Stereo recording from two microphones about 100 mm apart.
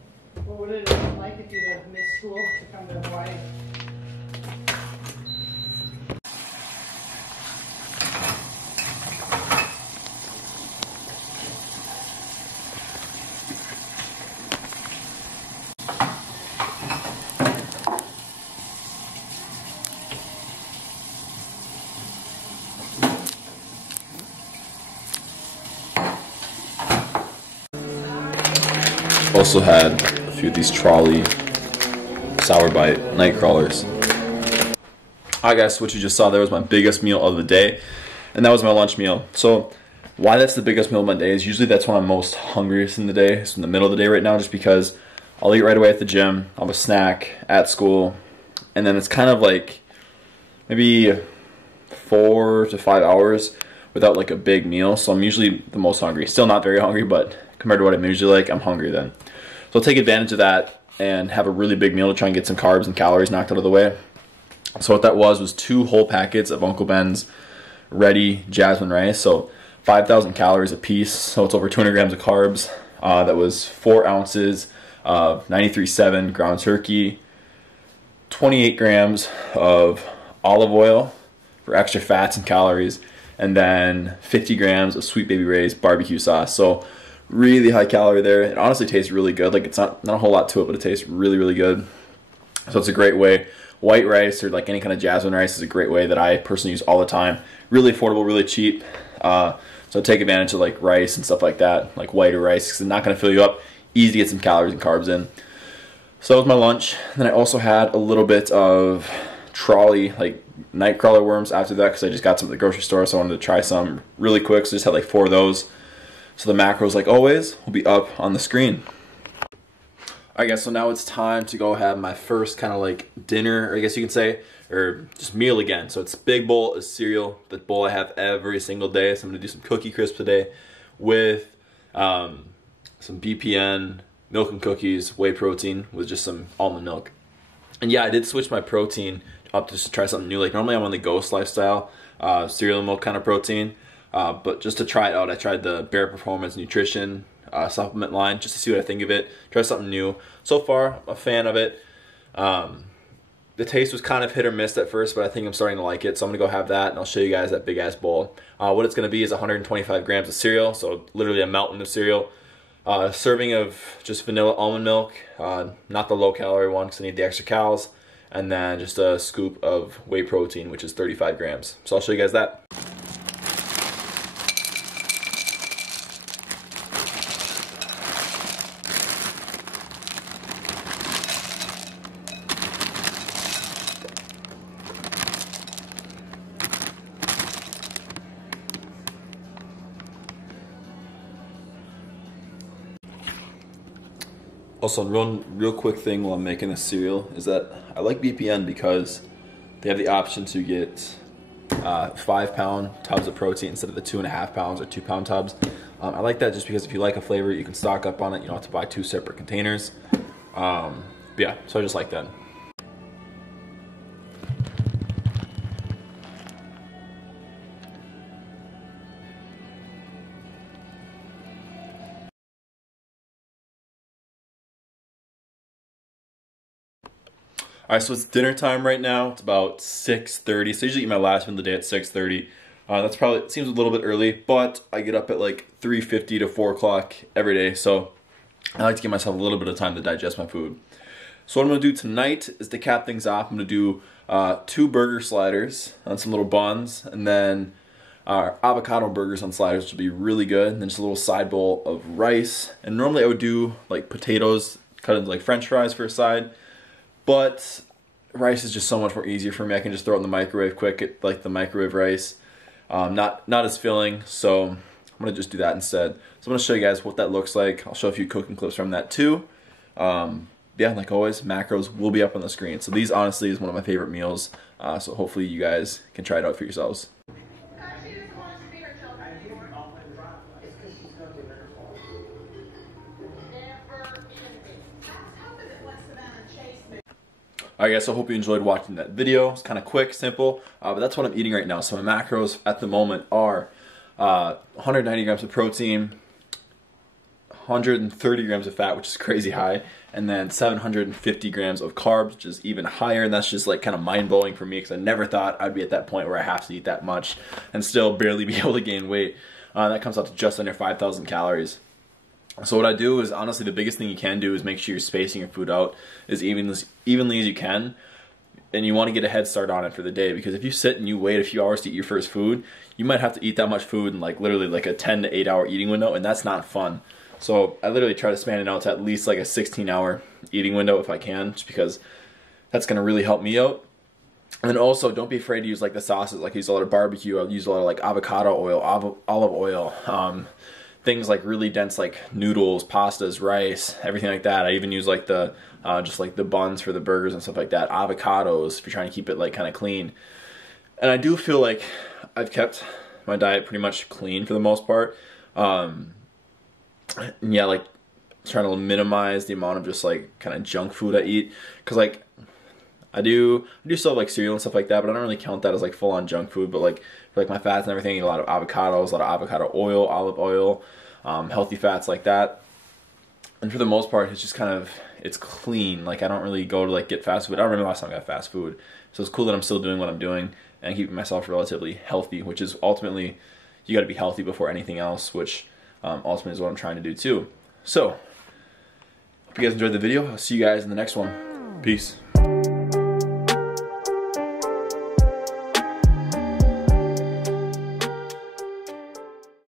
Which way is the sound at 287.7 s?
5° right (ahead or behind).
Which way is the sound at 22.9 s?
20° right (ahead or behind).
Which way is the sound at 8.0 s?
15° right (ahead or behind).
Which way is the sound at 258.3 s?
5° left (ahead or behind).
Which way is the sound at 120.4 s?
10° right (ahead or behind).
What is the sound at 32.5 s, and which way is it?
Speech, 15° right (ahead or behind).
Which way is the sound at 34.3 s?
20° right (ahead or behind).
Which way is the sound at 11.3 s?
15° right (ahead or behind).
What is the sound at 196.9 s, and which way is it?
Speech, 15° left (ahead or behind).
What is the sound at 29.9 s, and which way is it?
Speech, 15° right (ahead or behind).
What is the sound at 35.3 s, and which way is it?
Speech, 5° right (ahead or behind).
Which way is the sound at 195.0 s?
10° right (ahead or behind).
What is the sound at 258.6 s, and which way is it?
Speech, 5° left (ahead or behind).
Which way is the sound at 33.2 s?
15° left (ahead or behind).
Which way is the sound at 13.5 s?
15° right (ahead or behind).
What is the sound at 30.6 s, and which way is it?
Music, centre (ahead or behind).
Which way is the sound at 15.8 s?
20° right (ahead or behind).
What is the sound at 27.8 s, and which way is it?
Music, 20° right (ahead or behind).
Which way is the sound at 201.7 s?
15° right (ahead or behind).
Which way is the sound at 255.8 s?
10° left (ahead or behind).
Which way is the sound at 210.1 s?
20° right (ahead or behind).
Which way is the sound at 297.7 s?
10° right (ahead or behind).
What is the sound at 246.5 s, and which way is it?
Speech, centre (ahead or behind).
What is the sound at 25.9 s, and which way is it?
Wood, 20° right (ahead or behind).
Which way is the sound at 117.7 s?
Centre (ahead or behind).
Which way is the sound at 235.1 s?
5° left (ahead or behind).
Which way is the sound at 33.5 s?
5° right (ahead or behind).